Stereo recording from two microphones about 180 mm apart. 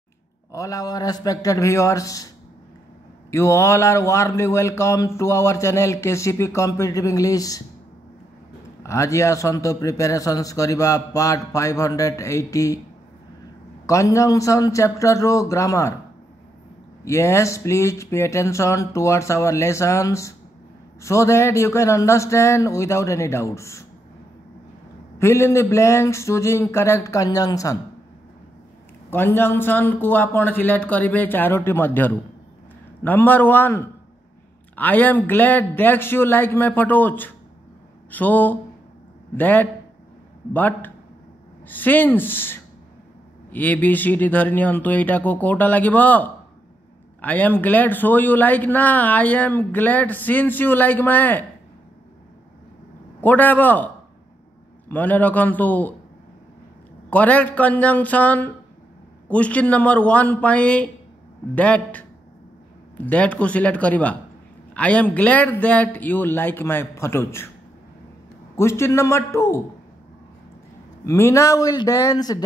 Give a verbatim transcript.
All our respected viewers, you all are warmly welcome to our channel K C P Competitive English. आज आसंतो preparations करिबा part five hundred eighty conjunction chapter row grammar. Yes, please pay attention towards our lessons so that you can understand without any doubts. Fill in the blanks choosing correct conjunction. Conjunction को आपण select करिवे Charoti मध्यरु. Number one, I am glad that you like my photos. So that, but, since. A B C D धरि नियंतु. एटा को Kota लागिबो. I am glad so you like ना. I am glad since you like my. Kota हेबो मने रखंतु. Correct conjunction question number one pi that that को select करिबा. I am glad that you like my photos. Question number two, Meena will dance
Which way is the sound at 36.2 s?
10° left (ahead or behind).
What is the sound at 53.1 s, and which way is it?
A man's voice, 10° left (ahead or behind).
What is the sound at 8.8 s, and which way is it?
Speech, 15° left (ahead or behind).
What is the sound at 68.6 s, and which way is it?
Speech, 15° left (ahead or behind).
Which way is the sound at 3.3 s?
15° left (ahead or behind).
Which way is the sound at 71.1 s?
15° left (ahead or behind).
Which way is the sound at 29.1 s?
10° left (ahead or behind).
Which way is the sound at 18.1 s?
15° left (ahead or behind).